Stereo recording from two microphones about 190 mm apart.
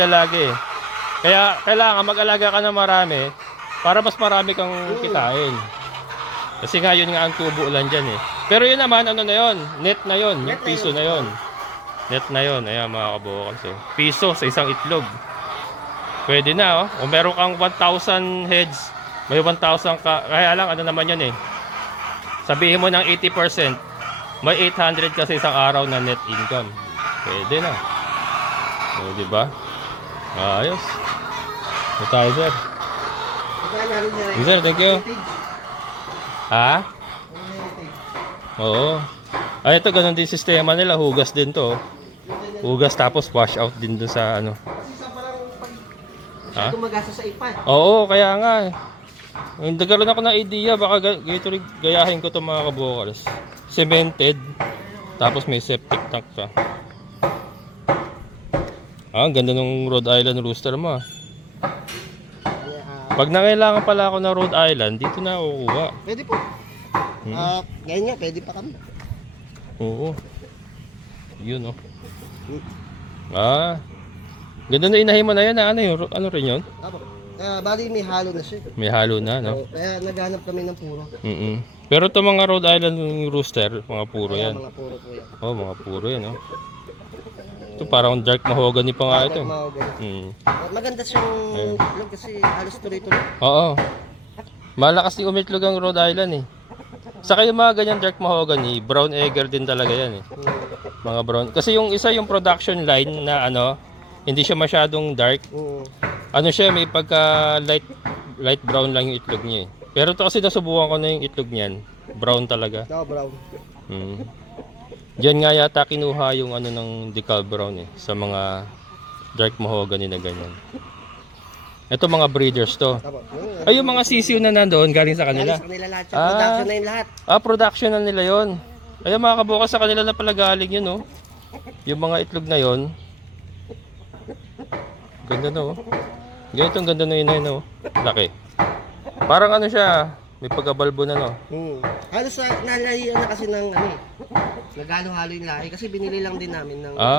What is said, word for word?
lagi. Kaya kailangan mag-alaga ka ng marami para mas marami kang kitain. Kasi nga yun nga ang tubo lang dyan eh. Pero yun naman, ano na yun? Net na yun. Yung piso na yun. Net na yun. Ayan mga kabukas. Eh. Piso sa isang itlog. Pwede na oh. O meron kang one thousand heads. May one thousand ka. Kaya lang ano naman yun eh. Sabihin mo ng eighty percent. May eight hundred kasi isang araw na net income. Pwede na. O diba? Ayos. Ito tayo sir. Sir, thank you. Ha? Oo. Ay, ito ganun din sistema nila. Hugas din to. Hugas tapos wash out din dun sa ano. Ha? Gumagasa sa ipan. Oo, kaya nga. Nagkaroon ako ng idea. Baka gayito rin gayahin ko itong mga kabukals. Cemented. Tapos may septic tank pa. Ah, ang ganda ng Rhode Island rooster mo ah. Pag nangailangan pala ako ng Rhode Island, dito na ako kuha. Pwede po. Hmm. Uh, ngayon nga, pwede pa kami. Oo. Yun oh. Hmm. Ah. Ganda na inahin mo na yan. Ano yun? Ano rin yun? Apo. Uh, bali may halo na siya. May halo na, no? So, kaya naghanap kami ng puro. Mm -mm. Pero ito mga Rhode Island rooster, mga puro yan. Mga puro po yan. Oh, mga puro yan, no? Ito parang dark mahogany pa nga ito. Mm. Maganda siyang itlog kasi halos tuloy-tuloy. Oo. Malakas yung umitlog ang Rhode Island eh. Saka yung mga ganyan dark mahogany, brown egger din talaga yan eh. Mga brown. Kasi yung isa yung production line na ano, hindi siya masyadong dark. Ano siya, may pagka light light brown lang yung itlog niya eh. Pero ito kasi nasubukan ko na yung itlog niyan. Brown talaga. No, brown. Mm. Diyan nga yata kinuha yung ano ng decal brown eh, sa mga dark mahogany na ganyan. Ito mga breeders to. Ay, yung mga sisiw na nandoon galing sa kanila. Galing sa kanila lahat. Ah, production na yun lahat. Ah, production na nila yun. Ay, mga kabukas sa kanila na pala galing yun oh. Yung mga itlog na yun. Ganda no. Ganito ang ganda na yun eh no. Laki. Parang ano siya, may pagkabalbo na no. Hmm. Halos nalahiyan na kasi ng ano eh. Nagalo-halo yung lahi kasi binili lang din namin ng... Ah.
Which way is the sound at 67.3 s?
35° left (ahead or behind).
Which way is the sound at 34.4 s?
30° left (ahead or behind).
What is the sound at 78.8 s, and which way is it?
Speech, 25° left (ahead or behind).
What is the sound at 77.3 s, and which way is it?
Speech, 70° left (ahead or behind).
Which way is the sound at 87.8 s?
30° left (ahead or behind).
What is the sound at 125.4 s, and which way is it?
A man's voice, 35° left (ahead or behind).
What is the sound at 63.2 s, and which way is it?
Speech, 15° left (ahead or behind).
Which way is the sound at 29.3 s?
15° left (ahead or behind).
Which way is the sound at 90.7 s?
70° left (ahead or behind).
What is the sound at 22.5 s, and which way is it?
A man's voice, 15° left (ahead or behind).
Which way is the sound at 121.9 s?
20° left (ahead or behind).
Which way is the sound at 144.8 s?
55° left (ahead or behind).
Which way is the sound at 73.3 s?
25° left (ahead or behind).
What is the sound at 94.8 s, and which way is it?
Speech, 25° left (ahead or behind).